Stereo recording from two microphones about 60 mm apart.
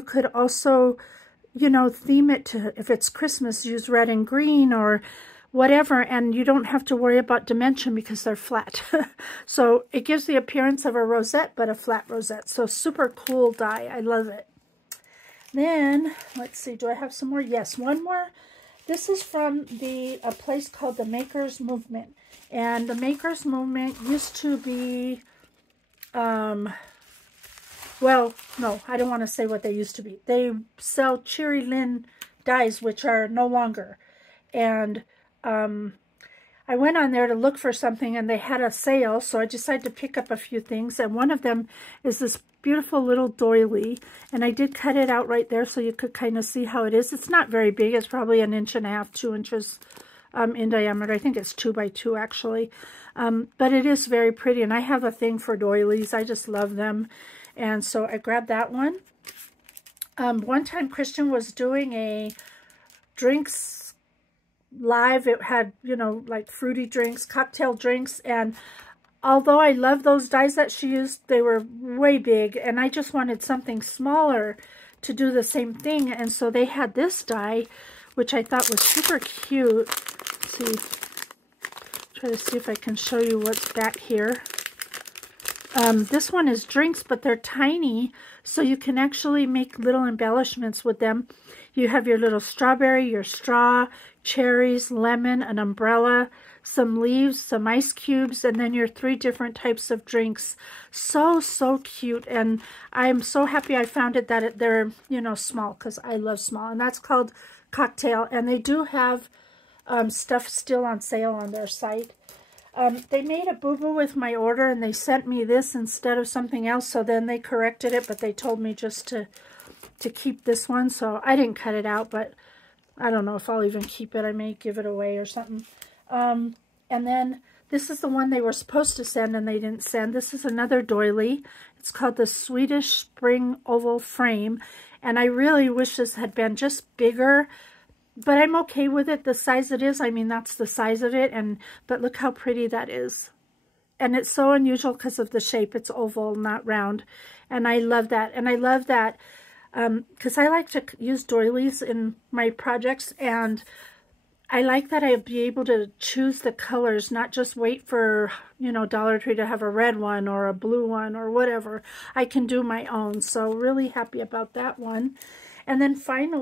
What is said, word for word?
You could also, you know, theme it to, if it's Christmas, use red and green or whatever, and you don't have to worry about dimension because they're flat. So it gives the appearance of a rosette, but a flat rosette. So super cool die. I love it. Then, let's see, do I have some more? Yes, one more. This is from the a place called the Makers Movement. And the Makers Movement used to be, um, well, no, I don't want to say what they used to be. They sell Cheery Lynn dies, which are no longer. And um, I went on there to look for something, and they had a sale, so I decided to pick up a few things. And one of them is this beautiful little doily, and I did cut it out right there so you could kind of see how it is. It's not very big. It's probably an inch and a half, two inches um, in diameter. I think it's two by two actually, um, but it is very pretty, and I have a thing for doilies. I just love them, and so I grabbed that one. Um, one time Christian was doing a drinks live. It had, you know, like fruity drinks, cocktail drinks, and although I love those dies that she used, they were way big, and I just wanted something smaller to do the same thing. And so they had this die, which I thought was super cute. Let's see, try to see if I can show you what's back here. Um, this one is drinks, but they're tiny, so you can actually make little embellishments with them. You have your little strawberry, your straw, cherries, lemon, an umbrella, some leaves, some ice cubes, and then your three different types of drinks. So, so cute. And I'm so happy I found it that it, they're, you know, small, because I love small. And that's called Cocktail. And they do have um, stuff still on sale on their site. Um, they made a boo-boo with my order, and they sent me this instead of something else. So then they corrected it, but they told me just to, to keep this one. So I didn't cut it out, but I don't know if I'll even keep it. I may give it away or something. Um, and then this is the one they were supposed to send and they didn't send. This is another doily. It's called the Swedish Spring Oval Frame. And I really wish this had been just bigger, but I'm okay with it the size it is. I mean, that's the size of it. And but look how pretty that is. And it's so unusual because of the shape. It's oval, not round. And I love that. And I love that because um, I like to use doilies in my projects, and I like that I'd be able to choose the colors, not just wait for, you know, Dollar Tree to have a red one or a blue one or whatever. I can do my own. So really happy about that one. And then finally,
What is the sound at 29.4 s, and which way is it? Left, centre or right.
Speech, right.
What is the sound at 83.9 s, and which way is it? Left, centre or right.
Speech, centre.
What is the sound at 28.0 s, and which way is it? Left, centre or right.
Speech, left.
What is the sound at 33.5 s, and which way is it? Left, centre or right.
Speech, right.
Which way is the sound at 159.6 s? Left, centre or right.
Centre.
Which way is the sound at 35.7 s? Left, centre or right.
Left.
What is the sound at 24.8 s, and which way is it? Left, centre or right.
Speech, left.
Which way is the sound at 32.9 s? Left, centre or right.
Right.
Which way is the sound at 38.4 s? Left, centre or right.
Left.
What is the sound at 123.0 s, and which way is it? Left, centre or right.
Speech, left.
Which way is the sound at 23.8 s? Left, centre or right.
Left.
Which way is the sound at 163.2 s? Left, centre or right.
Left.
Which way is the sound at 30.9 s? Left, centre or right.
Left.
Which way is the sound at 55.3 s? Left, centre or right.
Left.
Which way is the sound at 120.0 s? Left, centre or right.
Left.